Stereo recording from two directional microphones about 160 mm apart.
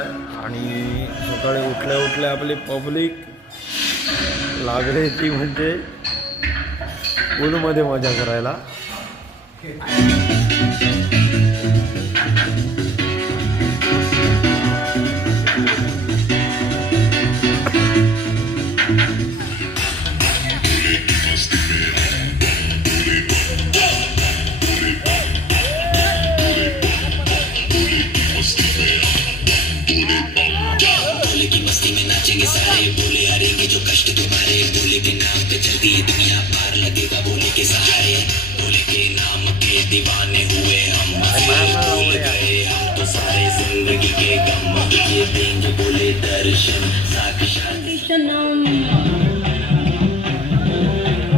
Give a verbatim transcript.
आणि सकाळी उठल्या उठल्या आपली पब्लिक लागले ती म्हणजे पूलमध्ये मजा करायला. जो कष्ट तुम्हारे बोले के नाम पे चलती है दुनिया पार लगेगा बोले के सहारे बोले के नाम के दीवाने हुए हम भूल गए हम तो सारे जिंदगी के गम ये देंगे बोले दर्शन साक्षात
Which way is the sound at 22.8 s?
50° left (ahead or behind).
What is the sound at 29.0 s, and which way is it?
Music, 65° left (ahead or behind).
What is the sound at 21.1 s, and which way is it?
Music, 85° left.